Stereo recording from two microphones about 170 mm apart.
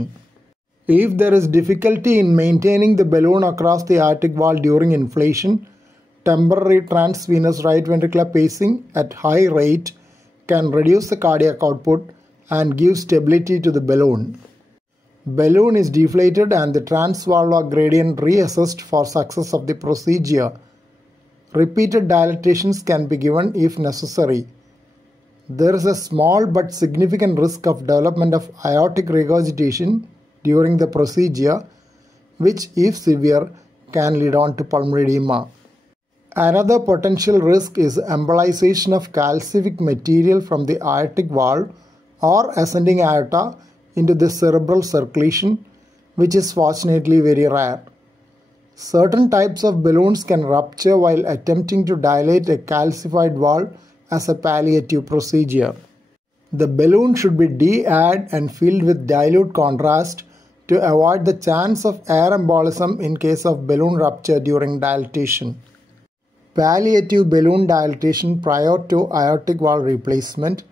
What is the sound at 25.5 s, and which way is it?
Speech, 20° right (ahead or behind).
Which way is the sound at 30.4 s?
20° right (ahead or behind).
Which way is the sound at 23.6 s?
20° right (ahead or behind).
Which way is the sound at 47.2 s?
20° right (ahead or behind).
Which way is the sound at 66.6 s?
20° right (ahead or behind).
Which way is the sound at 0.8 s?
10° right (ahead or behind).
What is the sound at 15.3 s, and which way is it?
Speech, 15° right (ahead or behind).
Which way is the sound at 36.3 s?
15° right (ahead or behind).